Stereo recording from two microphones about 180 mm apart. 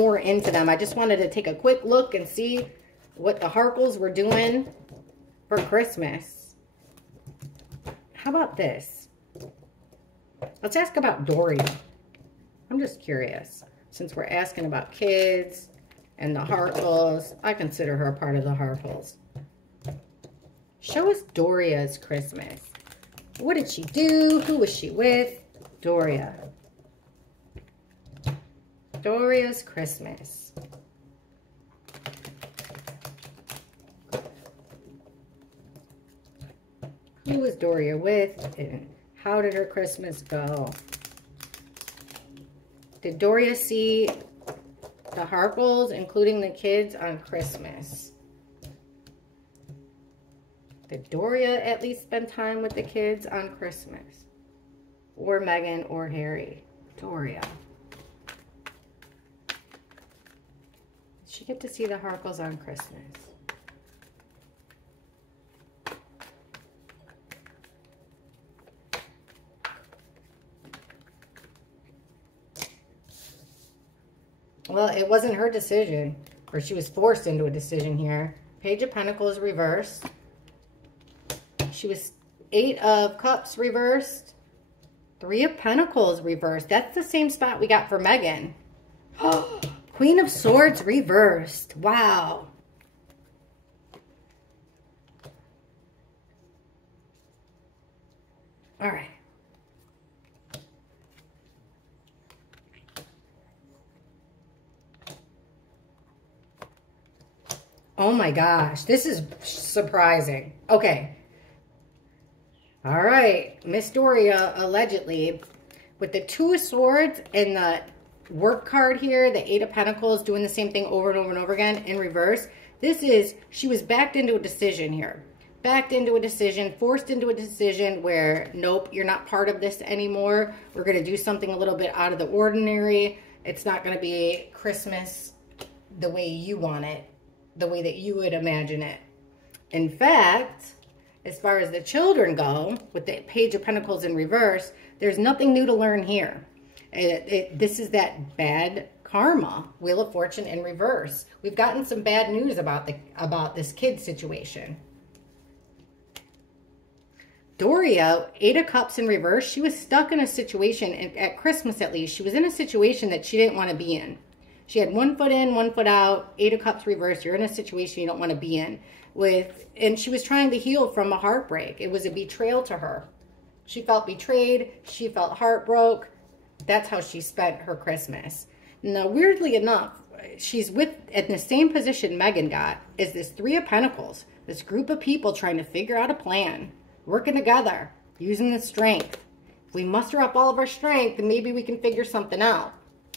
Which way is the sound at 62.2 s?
45° left (ahead or behind).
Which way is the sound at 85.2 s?
45° left (ahead or behind).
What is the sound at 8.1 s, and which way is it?
Speech, 55° left (ahead or behind).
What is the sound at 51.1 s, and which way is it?
Speech, 50° left (ahead or behind).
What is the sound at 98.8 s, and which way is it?
Speech, 55° left (ahead or behind).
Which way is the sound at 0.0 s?
50° left (ahead or behind).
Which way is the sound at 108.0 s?
50° left (ahead or behind).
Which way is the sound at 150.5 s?
45° left (ahead or behind).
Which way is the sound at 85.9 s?
45° left (ahead or behind).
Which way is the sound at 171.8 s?
45° left (ahead or behind).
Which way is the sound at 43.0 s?
55° left (ahead or behind).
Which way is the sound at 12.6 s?
60° left (ahead or behind).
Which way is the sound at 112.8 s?
55° left (ahead or behind).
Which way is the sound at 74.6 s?
45° left (ahead or behind).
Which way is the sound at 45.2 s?
50° left (ahead or behind).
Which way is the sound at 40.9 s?
5° left (ahead or behind).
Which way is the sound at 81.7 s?
45° left (ahead or behind).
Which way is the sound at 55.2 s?
45° left (ahead or behind).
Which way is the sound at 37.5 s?
55° left (ahead or behind).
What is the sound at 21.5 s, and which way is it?
Speech, 55° left (ahead or behind).